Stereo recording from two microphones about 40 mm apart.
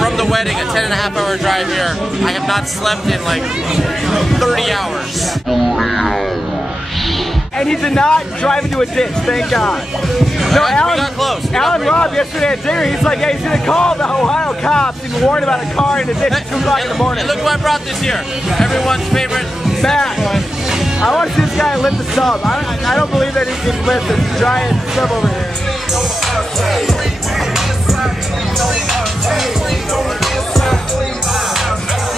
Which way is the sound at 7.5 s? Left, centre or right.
Centre.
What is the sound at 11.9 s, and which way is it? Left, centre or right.
Speech, centre.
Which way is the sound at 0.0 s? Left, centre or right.
Centre.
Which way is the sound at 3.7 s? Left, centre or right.
Centre.